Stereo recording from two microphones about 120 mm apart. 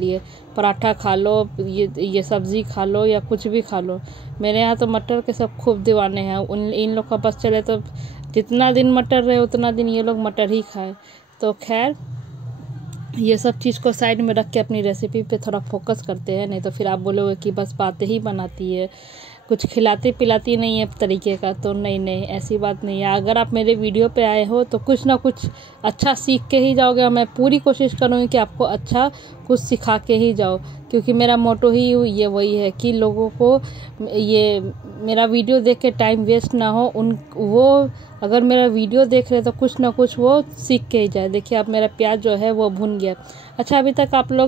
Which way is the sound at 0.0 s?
45° right (ahead or behind).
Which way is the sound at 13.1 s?
75° right (ahead or behind).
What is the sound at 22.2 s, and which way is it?
A woman's voice, 50° right (ahead or behind).